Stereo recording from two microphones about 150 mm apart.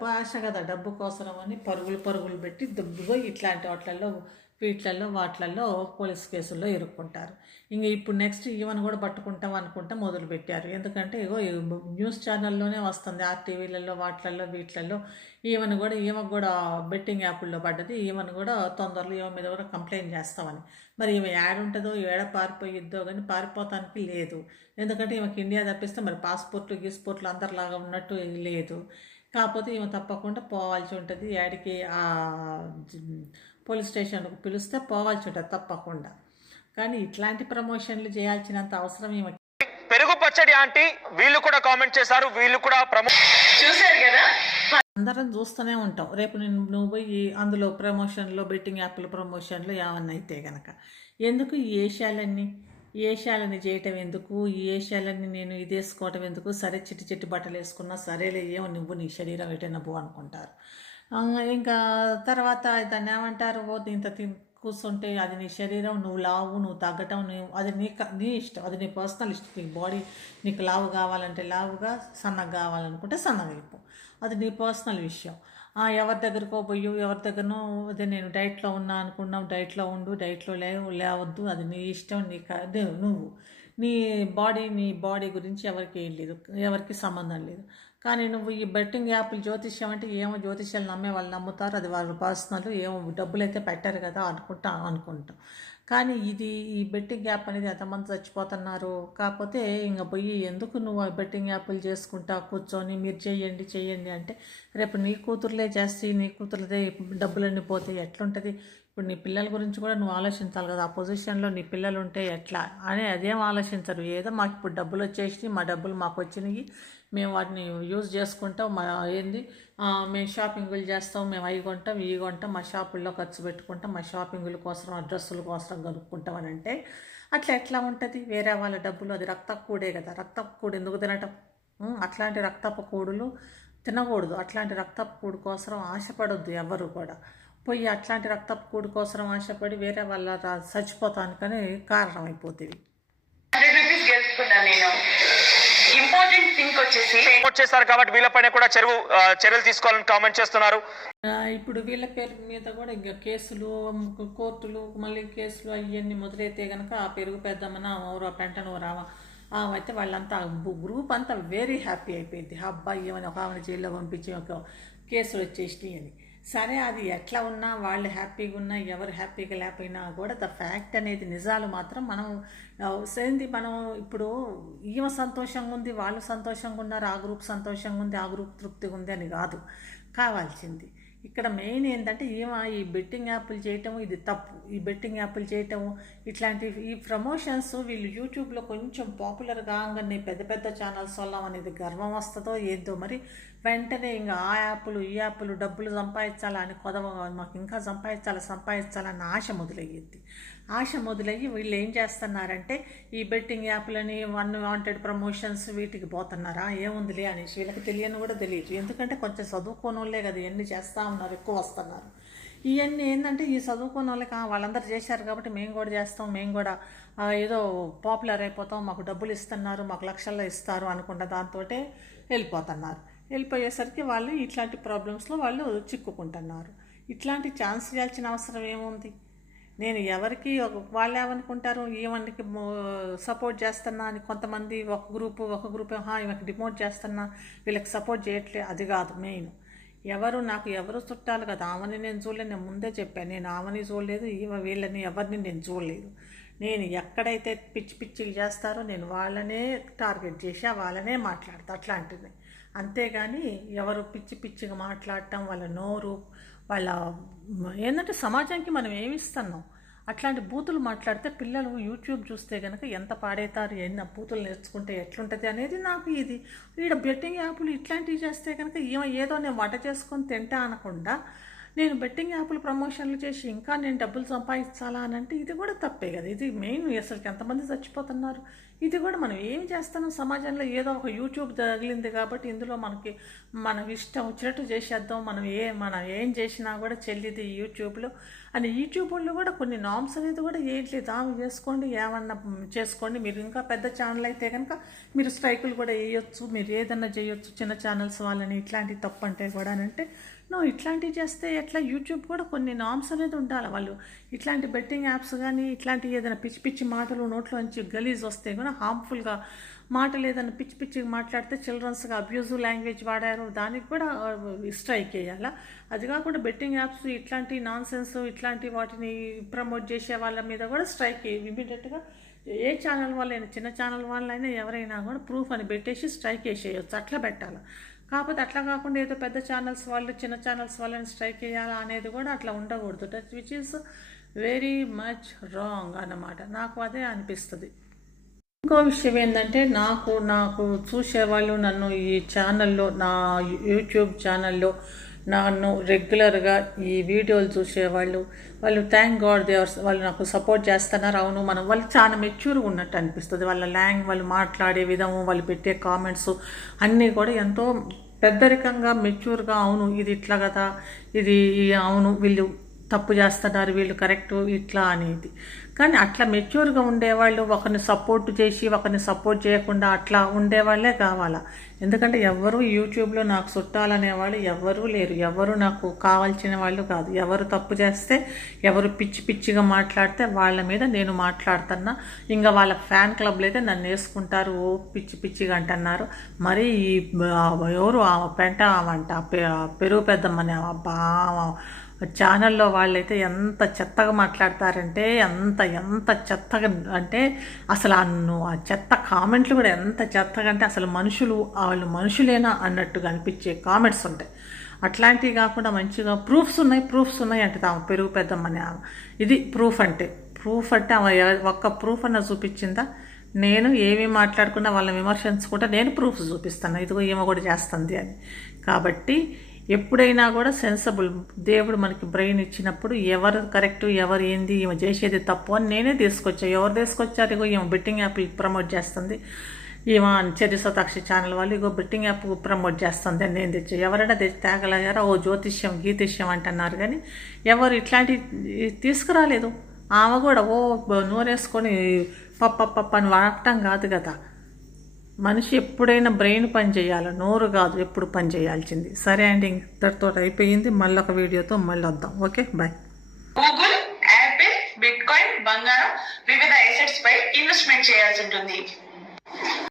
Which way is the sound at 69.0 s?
45° left (ahead or behind).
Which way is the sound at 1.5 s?
55° left (ahead or behind).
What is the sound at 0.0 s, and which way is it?
Speech, 25° left (ahead or behind).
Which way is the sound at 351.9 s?
15° left (ahead or behind).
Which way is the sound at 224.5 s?
15° left (ahead or behind).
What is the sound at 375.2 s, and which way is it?
Speech, 5° left (ahead or behind).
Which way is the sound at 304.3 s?
20° left (ahead or behind).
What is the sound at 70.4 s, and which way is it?
A woman's voice, 50° left (ahead or behind).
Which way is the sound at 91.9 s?
25° left (ahead or behind).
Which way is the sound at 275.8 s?
10° left (ahead or behind).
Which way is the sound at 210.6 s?
40° left (ahead or behind).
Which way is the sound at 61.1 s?
50° left (ahead or behind).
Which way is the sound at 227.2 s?
20° left (ahead or behind).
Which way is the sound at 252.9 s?
20° left (ahead or behind).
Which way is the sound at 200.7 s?
15° left (ahead or behind).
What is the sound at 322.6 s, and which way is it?
A woman's voice, 15° left (ahead or behind).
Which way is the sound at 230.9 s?
15° left (ahead or behind).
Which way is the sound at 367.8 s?
10° left (ahead or behind).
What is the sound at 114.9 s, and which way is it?
Speech, 10° left (ahead or behind).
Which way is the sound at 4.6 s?
35° left (ahead or behind).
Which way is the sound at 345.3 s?
Centre (ahead or behind).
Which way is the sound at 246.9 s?
15° left (ahead or behind).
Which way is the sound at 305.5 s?
10° left (ahead or behind).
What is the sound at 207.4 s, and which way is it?
A woman's voice, 35° left (ahead or behind).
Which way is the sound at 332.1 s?
15° left (ahead or behind).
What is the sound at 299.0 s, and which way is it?
A woman's voice, 20° left (ahead or behind).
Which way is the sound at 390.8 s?
15° left (ahead or behind).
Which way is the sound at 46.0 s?
50° left (ahead or behind).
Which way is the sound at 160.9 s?
30° left (ahead or behind).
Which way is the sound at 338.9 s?
10° left (ahead or behind).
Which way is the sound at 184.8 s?
20° left (ahead or behind).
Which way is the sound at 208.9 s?
20° left (ahead or behind).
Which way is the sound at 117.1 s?
30° left (ahead or behind).